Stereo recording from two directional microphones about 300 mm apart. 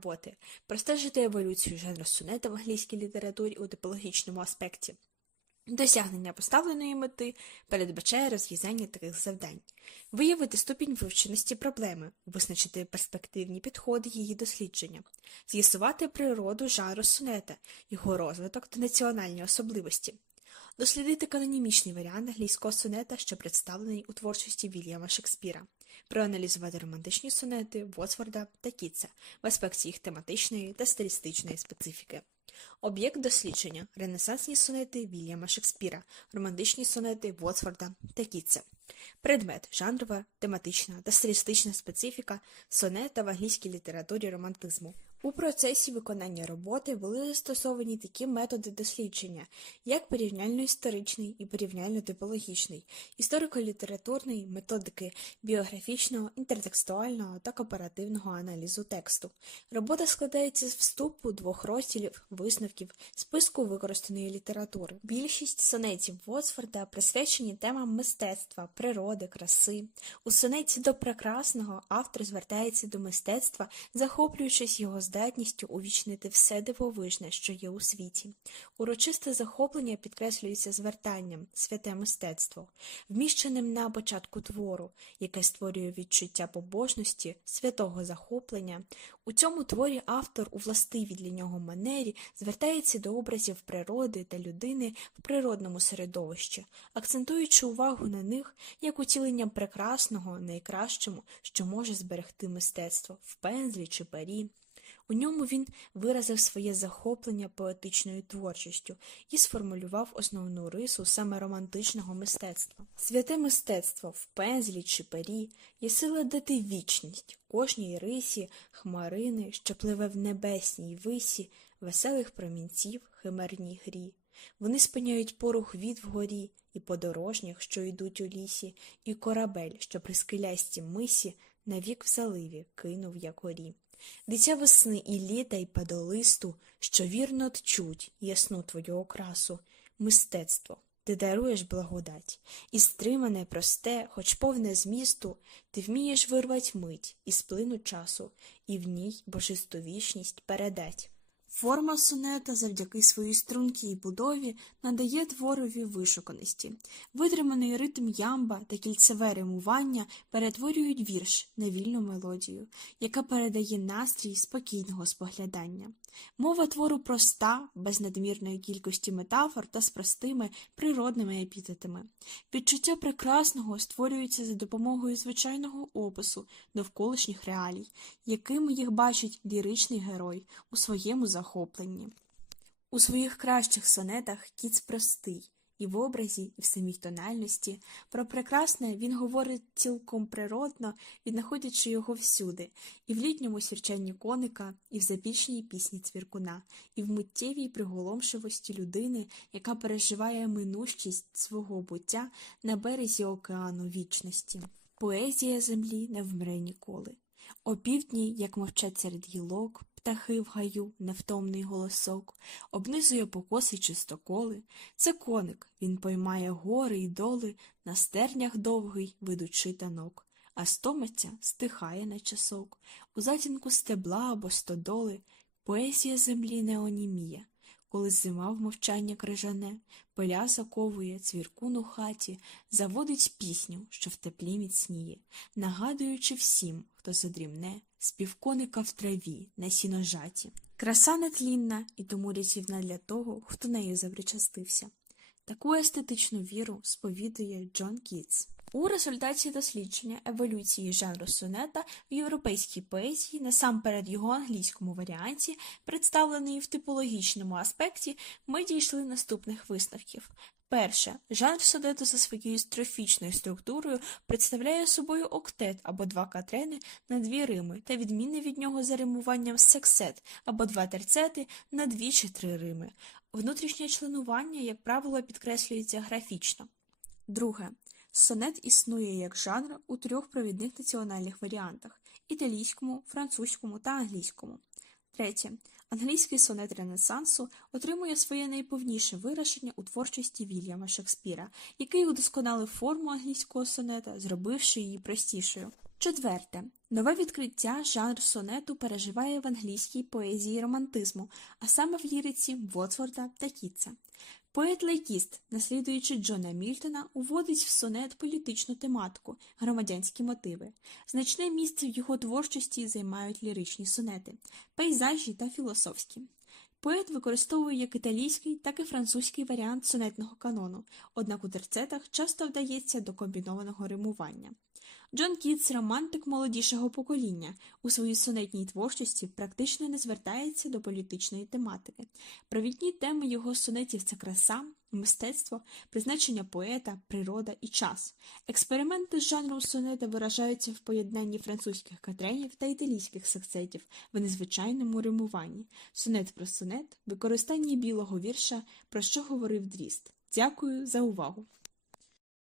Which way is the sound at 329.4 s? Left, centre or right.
Centre.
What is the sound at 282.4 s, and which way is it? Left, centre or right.
A woman's voice, centre.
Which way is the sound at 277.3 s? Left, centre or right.
Centre.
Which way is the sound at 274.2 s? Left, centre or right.
Right.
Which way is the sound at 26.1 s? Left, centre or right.
Right.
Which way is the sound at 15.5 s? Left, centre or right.
Right.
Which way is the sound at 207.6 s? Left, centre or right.
Centre.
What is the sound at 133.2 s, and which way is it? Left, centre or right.
Speech, right.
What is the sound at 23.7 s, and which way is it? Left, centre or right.
A woman's voice, right.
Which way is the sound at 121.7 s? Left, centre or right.
Right.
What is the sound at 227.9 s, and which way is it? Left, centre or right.
Speech, centre.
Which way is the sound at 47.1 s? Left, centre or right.
Centre.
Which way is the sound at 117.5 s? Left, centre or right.
Right.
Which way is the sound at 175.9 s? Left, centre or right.
Right.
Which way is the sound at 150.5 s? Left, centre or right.
Right.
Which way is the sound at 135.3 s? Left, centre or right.
Right.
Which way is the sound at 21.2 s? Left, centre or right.
Right.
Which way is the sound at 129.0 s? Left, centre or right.
Right.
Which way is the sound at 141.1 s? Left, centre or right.
Right.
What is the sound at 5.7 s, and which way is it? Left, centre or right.
Speech, right.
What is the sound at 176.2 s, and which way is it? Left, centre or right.
Speech, centre.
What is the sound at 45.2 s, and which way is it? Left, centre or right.
A woman's voice, centre.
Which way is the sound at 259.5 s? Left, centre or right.
Centre.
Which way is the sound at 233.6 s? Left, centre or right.
Centre.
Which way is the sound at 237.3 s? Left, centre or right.
Centre.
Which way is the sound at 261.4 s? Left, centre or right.
Right.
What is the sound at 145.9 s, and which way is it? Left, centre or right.
A woman's voice, right.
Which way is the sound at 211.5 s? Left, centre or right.
Centre.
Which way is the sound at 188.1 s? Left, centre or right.
Centre.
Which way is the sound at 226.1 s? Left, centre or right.
Centre.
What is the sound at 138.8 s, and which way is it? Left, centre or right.
Speech, right.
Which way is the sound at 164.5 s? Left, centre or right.
Centre.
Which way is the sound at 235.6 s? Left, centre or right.
Centre.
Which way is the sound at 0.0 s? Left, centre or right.
Right.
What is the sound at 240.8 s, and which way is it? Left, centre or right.
A woman's voice, centre.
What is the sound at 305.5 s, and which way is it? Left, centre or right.
Speech, centre.